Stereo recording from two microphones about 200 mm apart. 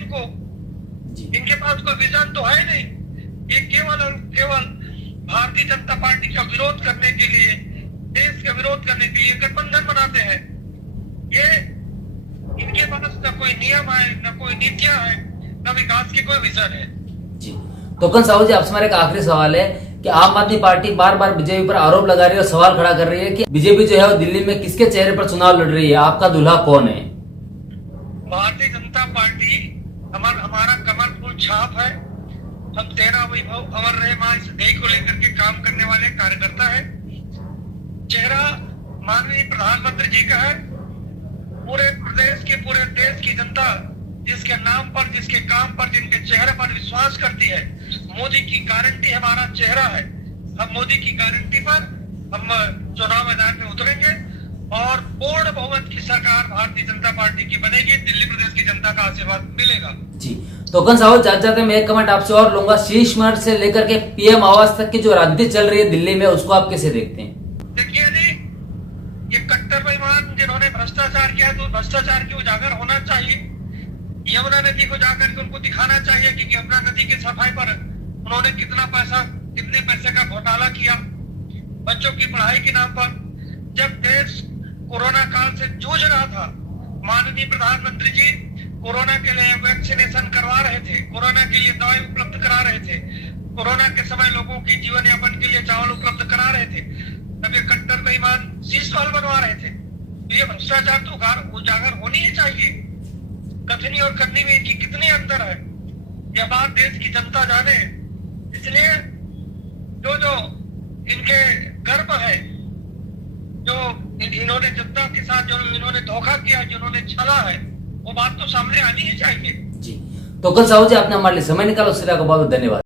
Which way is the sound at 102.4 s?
30° right (ahead or behind).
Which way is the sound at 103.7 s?
30° right (ahead or behind).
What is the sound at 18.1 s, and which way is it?
A man's voice, centre (ahead or behind).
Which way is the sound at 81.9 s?
30° right (ahead or behind).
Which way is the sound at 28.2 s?
30° right (ahead or behind).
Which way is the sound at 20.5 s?
Centre (ahead or behind).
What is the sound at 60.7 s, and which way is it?
A man's voice, centre (ahead or behind).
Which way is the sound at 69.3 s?
30° right (ahead or behind).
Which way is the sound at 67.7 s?
30° right (ahead or behind).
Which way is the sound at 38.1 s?
30° right (ahead or behind).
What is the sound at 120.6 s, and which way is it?
Speech, centre (ahead or behind).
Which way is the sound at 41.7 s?
30° right (ahead or behind).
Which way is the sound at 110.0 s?
30° right (ahead or behind).